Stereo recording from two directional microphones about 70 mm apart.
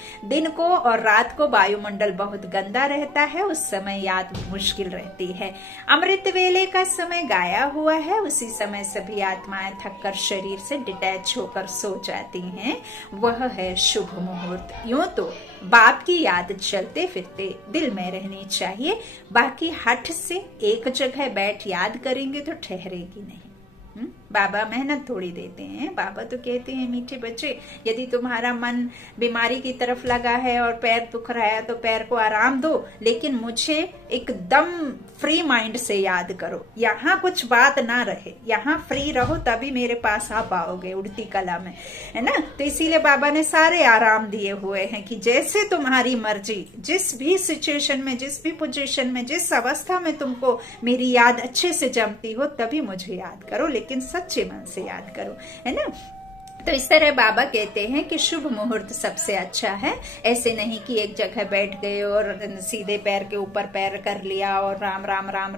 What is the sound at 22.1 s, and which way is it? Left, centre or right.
Speech, right.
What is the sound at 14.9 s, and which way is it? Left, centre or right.
A woman's voice, right.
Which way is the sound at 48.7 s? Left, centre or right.
Right.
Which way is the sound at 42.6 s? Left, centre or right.
Right.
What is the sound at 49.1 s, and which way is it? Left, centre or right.
A woman's voice, right.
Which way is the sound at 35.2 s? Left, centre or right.
Right.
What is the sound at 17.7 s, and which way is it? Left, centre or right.
A woman's voice, right.